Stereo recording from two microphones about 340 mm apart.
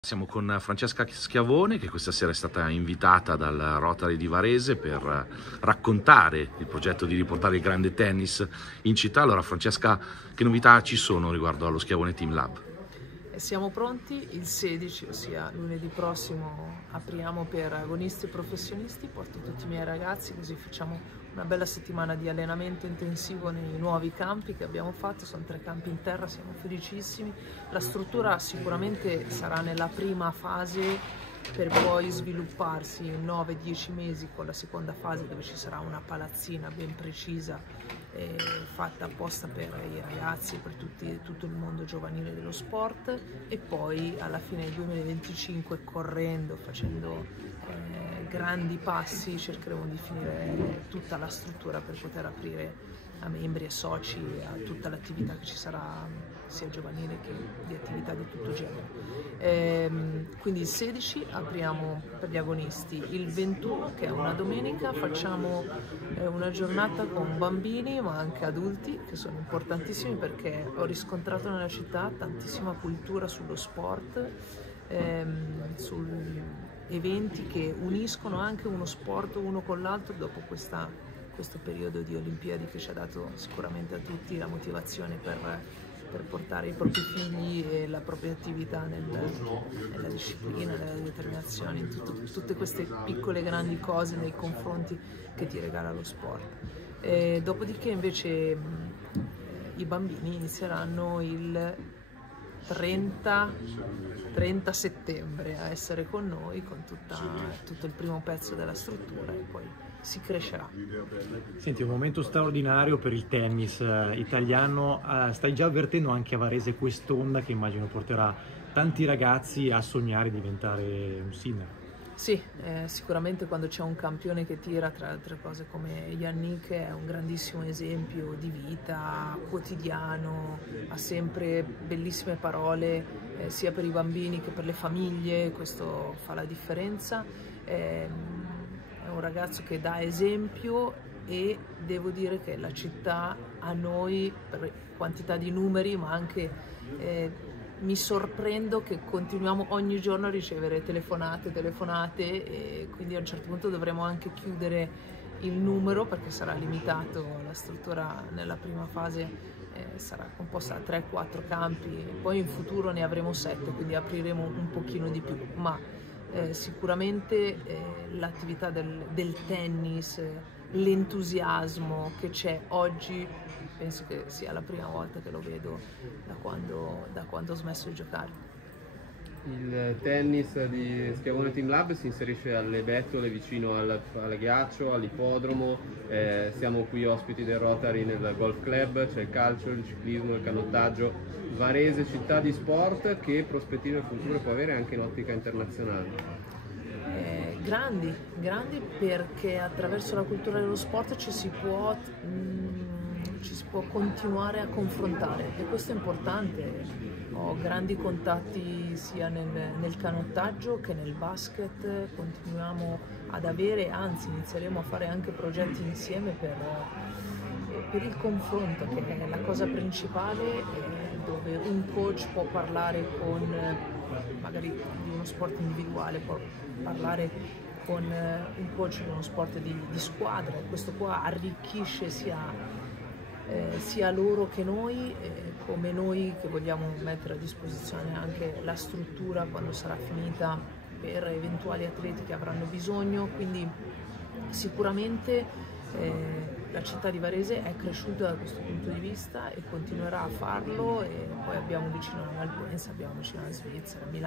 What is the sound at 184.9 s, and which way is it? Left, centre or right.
Speech, right.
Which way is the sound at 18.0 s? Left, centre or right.
Centre.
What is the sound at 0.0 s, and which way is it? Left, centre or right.
Speech, centre.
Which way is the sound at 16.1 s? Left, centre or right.
Centre.